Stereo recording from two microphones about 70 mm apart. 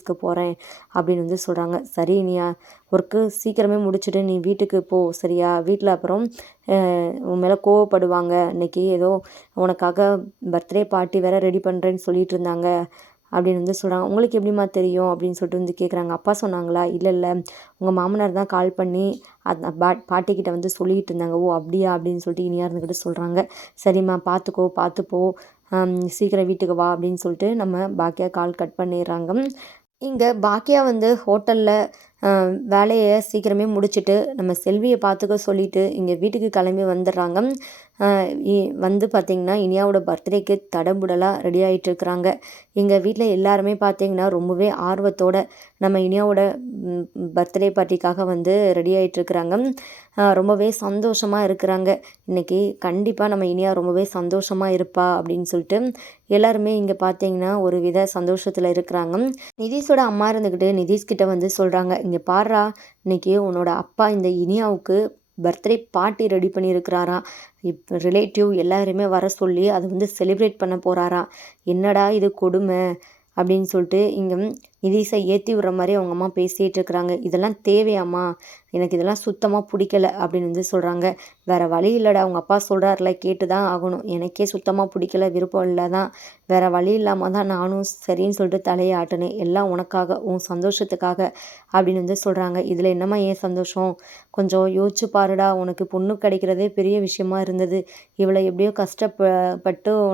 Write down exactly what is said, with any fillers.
போகிறேன் அப்படின்னு வந்து சொல்கிறாங்க. சரி நீ ஒர்க்கு சீக்கிரமே முடிச்சுட்டு நீ வீட்டுக்கு போ சரியா, வீட்டில் அப்புறம் உன் மேலே கோவப்படுவாங்க, இன்றைக்கி ஏதோ உனக்காக பர்த்டே பார்ட்டி வேறு ரெடி பண்ணுறேன்னு சொல்லிட்டு இருந்தாங்க அப்படின்னு வந்து சொல்கிறாங்க. உங்களுக்கு எப்படிமா தெரியும் அப்படின்னு சொல்லிட்டு வந்து கேட்குறாங்க. அப்பா சொன்னாங்களா? இல்லை இல்லை உங்கள் மாமனார் தான் கால் பண்ணி அந்த பாட் பாட்டிக்கிட்ட வந்து சொல்லிகிட்டு இருந்தாங்க. ஓ அப்படியா அப்படின்னு சொல்லிட்டு இனியா இருந்துக்கிட்டு சொல்கிறாங்க. சரிம்மா பார்த்துக்கோ பார்த்துப்போ சீக்கிரம் வீட்டுக்கு வா அப்படின்னு சொல்லிட்டு நம்ம பாக்கியா கால் கட் பண்ணிடுறாங்க. இங்கே பாக்கியா வந்து ஹோட்டலில் வேலையை சீக்கிரமே முடிச்சுட்டு நம்ம செல்வியை பார்த்துக்க சொல்லிவிட்டு இங்கே வீட்டுக்கு கிளம்பி வந்துடுறாங்க. வந்து பார்த்திங்கன்னா இனியாவோட பர்த்டேக்கு தடபுடலாக ரெடி ஆகிட்டுருக்குறாங்க. எங்கள் வீட்டில் எல்லாருமே பார்த்திங்கன்னா ரொம்பவே ஆர்வத்தோடு நம்ம இனியாவோட பர்த்டே பார்ட்டிக்காக வந்து ரெடி ஆகிட்டுருக்குறாங்க. ரொம்பவே சந்தோஷமாக இருக்கிறாங்க. இன்றைக்கி கண்டிப்பாக நம்ம இனியா ரொம்பவே சந்தோஷமாக இருப்பா அப்படின்னு சொல்லிட்டு எல்லாருமே இங்கே பார்த்திங்கன்னா ஒரு வித சந்தோஷத்தில் இருக்கிறாங்க. நிதிஷோட அம்மா இருந்துக்கிட்டு நிதிஷ்கிட்ட வந்து சொல்கிறாங்க, இங்கே பாடுறா இன்றைக்கி உன்னோட அப்பா இந்த இனியாவுக்கு பர்த்டே பார்ட்டி ரெடி பண்ணியிருக்கிறாராம். இப்போ ரிலேட்டிவ் எல்லாருமே வர சொல்லி அதை வந்து செலிப்ரேட் பண்ண போகிறாராம். என்னடா இது கொடுமை அப்படின்னு சொல்லிட்டு இங்கே நிதிஷை ஏற்றி விடுற மாதிரி அவங்க அம்மா பேசிகிட்டு இருக்கிறாங்க. இதெல்லாம் தேவையாம்மா, எனக்கு இதெல்லாம் சுத்தமாக பிடிக்கல அப்படின்னு வந்து சொல்கிறாங்க. வேறு வழி இல்லைடா, அவங்க அப்பா சொல்கிறாருல கேட்டு தான் ஆகணும், எனக்கே சுத்தமாக பிடிக்கல, விருப்பம் இல்லை தான், வேறு வழி இல்லாமல் தான் நானும் சரின்னு சொல்லிட்டு தலையை ஆட்டினேன், எல்லாம் உனக்காக உன் சந்தோஷத்துக்காக அப்படின்னு வந்து சொல்கிறாங்க. இதில் என்னம்மா ஏன் சந்தோஷம், கொஞ்சம் யோசிச்சு பாருடா, உனக்கு பொண்ணு கிடைக்கிறதே பெரிய விஷயமா இருந்தது, இவளை எப்படியோ கஷ்டப்பட்டு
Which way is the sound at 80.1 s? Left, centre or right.
Right.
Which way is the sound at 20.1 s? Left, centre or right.
Right.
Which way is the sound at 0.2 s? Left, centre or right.
Right.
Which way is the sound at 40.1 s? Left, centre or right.
Right.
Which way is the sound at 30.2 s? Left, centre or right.
Right.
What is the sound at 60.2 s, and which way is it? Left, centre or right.
Speech, right.